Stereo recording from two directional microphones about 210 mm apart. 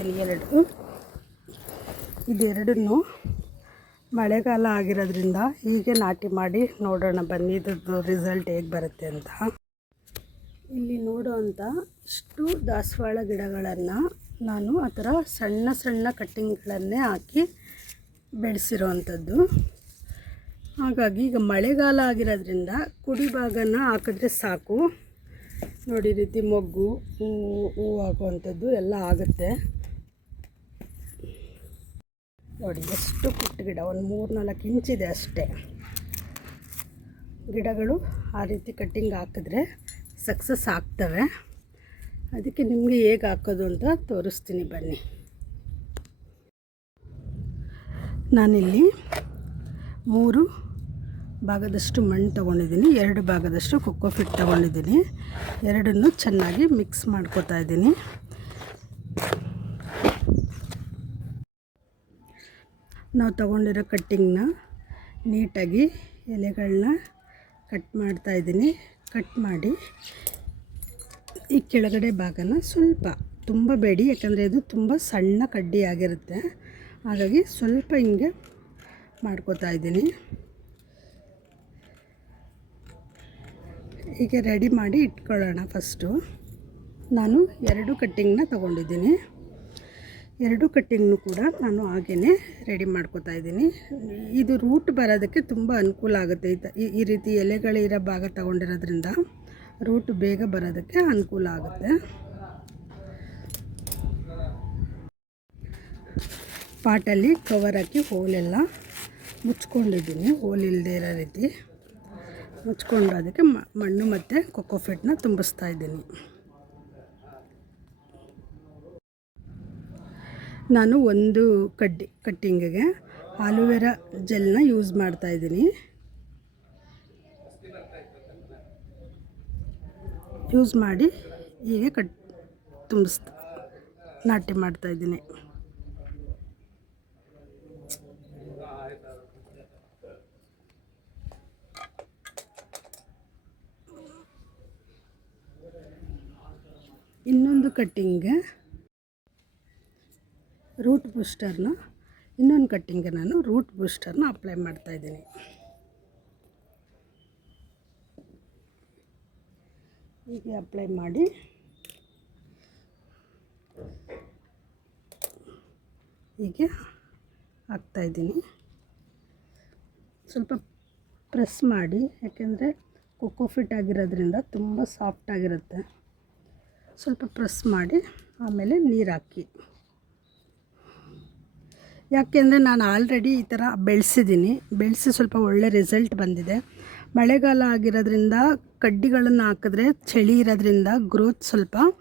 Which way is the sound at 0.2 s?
35° right (ahead or behind).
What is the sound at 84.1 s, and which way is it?
Speech, 45° right (ahead or behind).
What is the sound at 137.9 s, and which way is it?
Mouse, 30° right (ahead or behind).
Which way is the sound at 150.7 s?
40° right (ahead or behind).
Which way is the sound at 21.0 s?
25° right (ahead or behind).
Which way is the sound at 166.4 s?
50° right (ahead or behind).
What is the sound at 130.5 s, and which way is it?
A woman's voice, 55° right (ahead or behind).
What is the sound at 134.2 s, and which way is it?
Speech, 55° right (ahead or behind).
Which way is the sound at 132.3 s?
55° right (ahead or behind).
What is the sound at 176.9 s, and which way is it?
A woman's voice, 55° right (ahead or behind).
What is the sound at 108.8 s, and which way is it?
Zipper, 10° right (ahead or behind).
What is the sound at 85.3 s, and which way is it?
A woman's voice, 50° right (ahead or behind).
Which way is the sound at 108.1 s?
40° right (ahead or behind).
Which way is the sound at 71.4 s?
50° right (ahead or behind).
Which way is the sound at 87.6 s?
45° right (ahead or behind).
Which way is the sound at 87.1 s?
30° right (ahead or behind).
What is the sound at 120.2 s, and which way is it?
Speech, 45° right (ahead or behind).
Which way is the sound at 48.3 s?
55° right (ahead or behind).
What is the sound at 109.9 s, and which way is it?
Speech, 5° right (ahead or behind).